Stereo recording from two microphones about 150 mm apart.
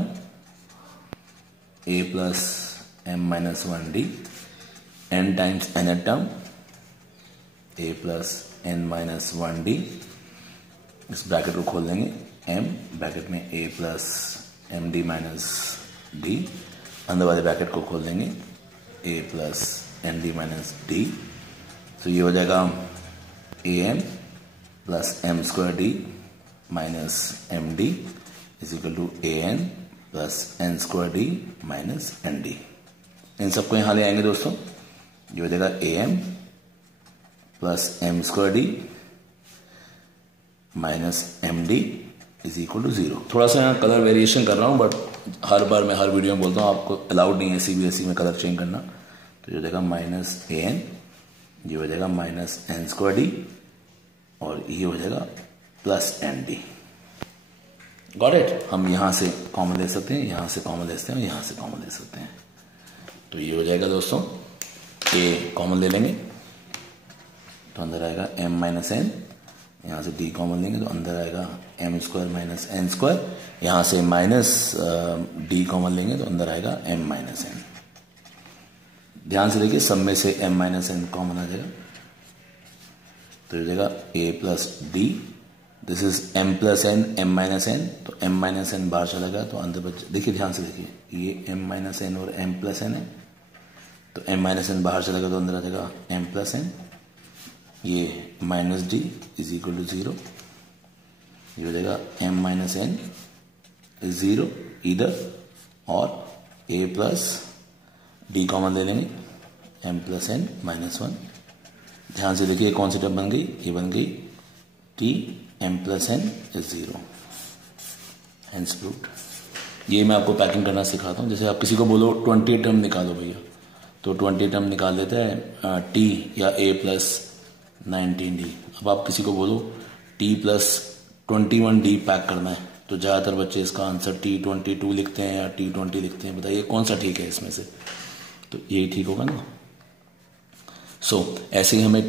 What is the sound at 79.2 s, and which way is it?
A man's voice, 25° right (ahead or behind).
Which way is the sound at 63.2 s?
40° right (ahead or behind).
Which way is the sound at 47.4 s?
15° right (ahead or behind).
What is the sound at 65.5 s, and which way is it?
Speech, 40° right (ahead or behind).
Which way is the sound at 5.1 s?
20° right (ahead or behind).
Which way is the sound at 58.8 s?
20° right (ahead or behind).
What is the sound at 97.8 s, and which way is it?
Speech, 30° right (ahead or behind).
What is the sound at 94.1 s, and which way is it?
A man's voice, 20° right (ahead or behind).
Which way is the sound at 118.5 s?
35° right (ahead or behind).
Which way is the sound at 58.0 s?
45° right (ahead or behind).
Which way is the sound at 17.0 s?
20° right (ahead or behind).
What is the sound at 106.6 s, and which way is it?
Speech, 25° right (ahead or behind).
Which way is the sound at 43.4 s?
40° right (ahead or behind).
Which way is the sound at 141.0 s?
40° right (ahead or behind).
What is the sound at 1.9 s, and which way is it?
Speech, 15° right (ahead or behind).